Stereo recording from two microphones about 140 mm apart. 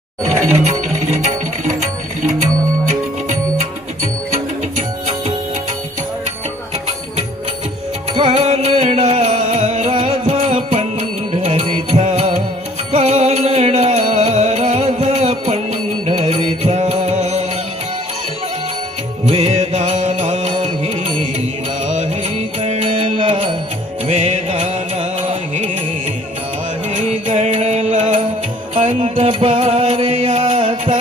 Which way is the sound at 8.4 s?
50° right (ahead or behind).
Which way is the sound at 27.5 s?
45° right (ahead or behind).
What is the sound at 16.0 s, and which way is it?
Music, 50° right (ahead or behind).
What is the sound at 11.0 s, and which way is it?
Music, 45° right (ahead or behind).